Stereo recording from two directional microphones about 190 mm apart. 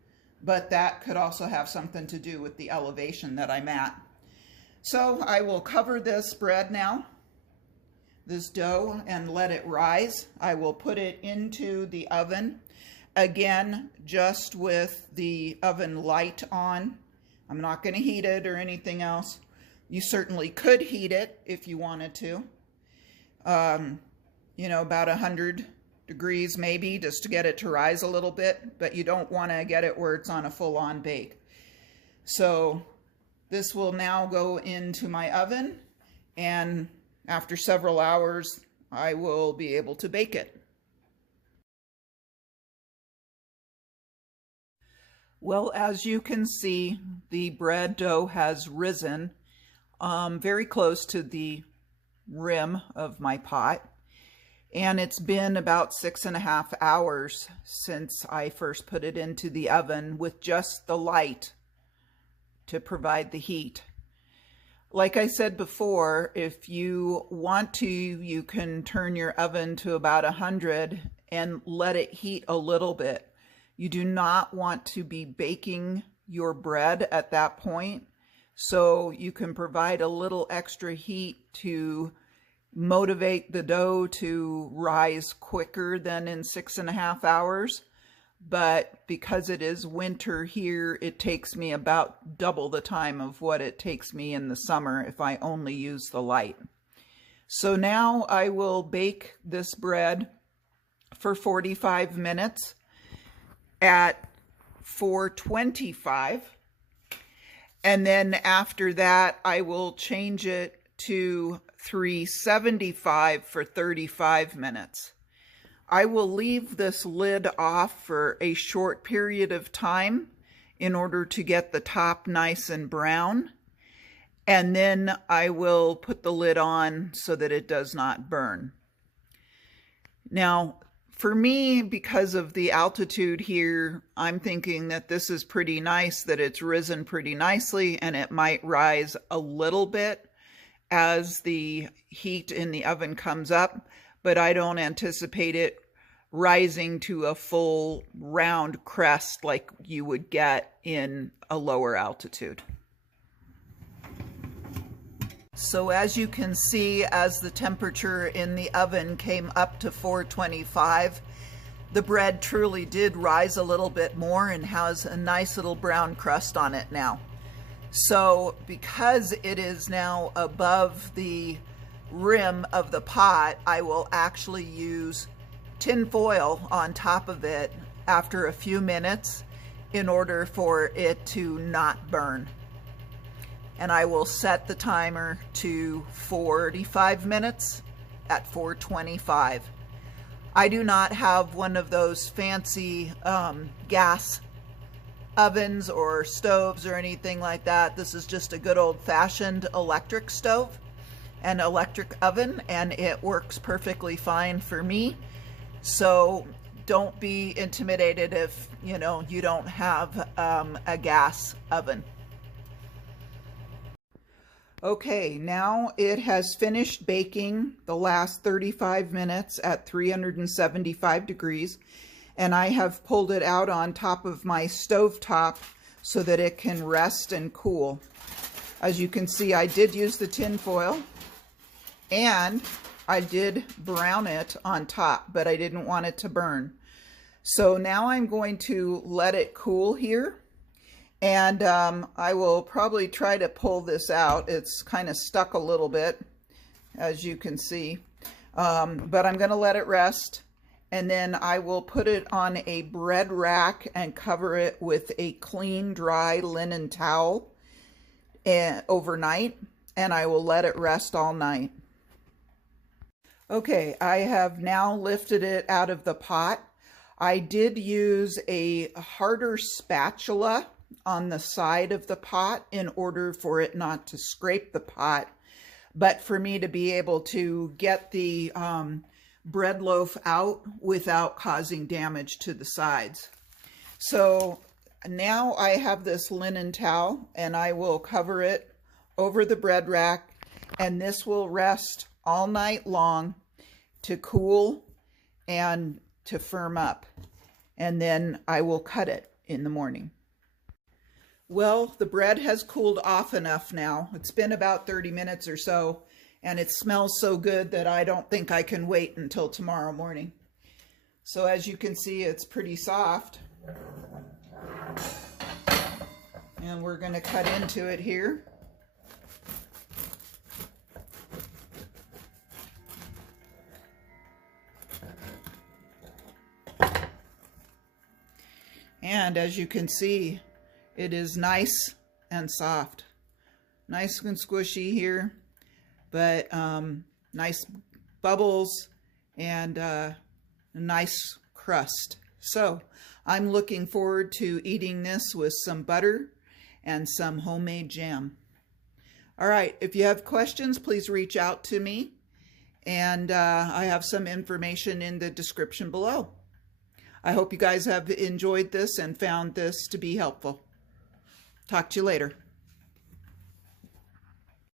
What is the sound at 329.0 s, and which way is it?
Speech, 45° right (ahead or behind).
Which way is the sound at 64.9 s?
10° left (ahead or behind).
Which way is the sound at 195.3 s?
5° right (ahead or behind).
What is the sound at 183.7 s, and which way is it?
Speech, 10° right (ahead or behind).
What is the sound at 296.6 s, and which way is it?
Speech, 5° left (ahead or behind).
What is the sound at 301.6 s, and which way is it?
Speech, 20° right (ahead or behind).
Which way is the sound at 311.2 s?
55° right (ahead or behind).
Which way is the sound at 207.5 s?
5° right (ahead or behind).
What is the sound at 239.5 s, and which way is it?
Speech, 10° right (ahead or behind).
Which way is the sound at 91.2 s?
10° left (ahead or behind).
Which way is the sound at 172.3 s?
10° right (ahead or behind).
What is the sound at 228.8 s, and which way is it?
Speech, 15° left (ahead or behind).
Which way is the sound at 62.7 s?
5° left (ahead or behind).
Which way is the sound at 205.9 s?
5° right (ahead or behind).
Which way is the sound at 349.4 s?
35° right (ahead or behind).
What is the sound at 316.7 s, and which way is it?
Speech, 50° right (ahead or behind).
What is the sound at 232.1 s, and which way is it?
Speech, 15° left (ahead or behind).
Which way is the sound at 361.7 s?
35° right (ahead or behind).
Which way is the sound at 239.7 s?
10° left (ahead or behind).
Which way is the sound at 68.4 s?
5° left (ahead or behind).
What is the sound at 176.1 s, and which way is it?
Speech, 5° right (ahead or behind).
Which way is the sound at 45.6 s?
10° left (ahead or behind).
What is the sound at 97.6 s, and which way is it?
Speech, 5° left (ahead or behind).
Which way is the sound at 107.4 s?
Centre (ahead or behind).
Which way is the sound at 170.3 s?
10° right (ahead or behind).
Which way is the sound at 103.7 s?
10° right (ahead or behind).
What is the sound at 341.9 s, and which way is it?
Speech, 40° right (ahead or behind).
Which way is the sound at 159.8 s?
5° right (ahead or behind).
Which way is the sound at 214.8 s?
10° left (ahead or behind).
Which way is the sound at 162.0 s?
Centre (ahead or behind).